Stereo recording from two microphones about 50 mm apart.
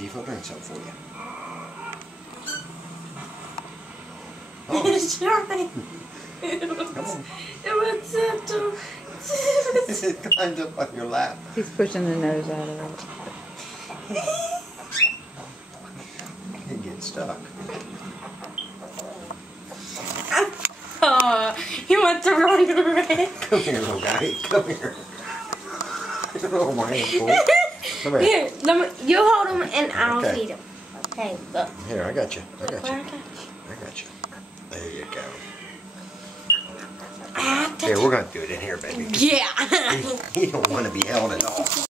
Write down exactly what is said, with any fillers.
Even drink some for you. Oh. It's dry. Come on. It was It climbed up on your lap. He's pushing the nose out of it. It gets stuck. Oh, he wants to run away. Come here, little guy. Come here. Oh, my handful. Come here. Here, let me, you hold him and I'll okay. feed him. Hey, look. Here, I got you. I got you. I got you. There you go. Here, we're going to do it in here, baby. Yeah. You don't want to be held at all.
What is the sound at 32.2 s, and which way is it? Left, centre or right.
Speech, centre.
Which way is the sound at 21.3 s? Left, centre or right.
Centre.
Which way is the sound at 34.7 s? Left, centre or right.
Centre.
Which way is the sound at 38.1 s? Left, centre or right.
Left.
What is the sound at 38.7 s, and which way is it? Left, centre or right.
Speech, centre.